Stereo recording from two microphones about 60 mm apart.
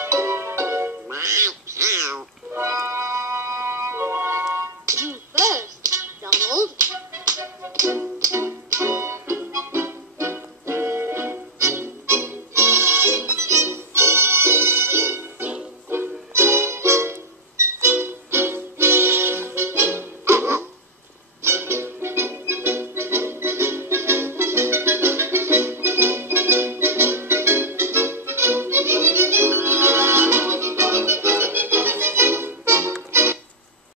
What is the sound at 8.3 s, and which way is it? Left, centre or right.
Music, right.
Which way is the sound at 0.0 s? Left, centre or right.
Right.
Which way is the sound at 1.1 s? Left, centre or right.
Right.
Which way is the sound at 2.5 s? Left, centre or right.
Right.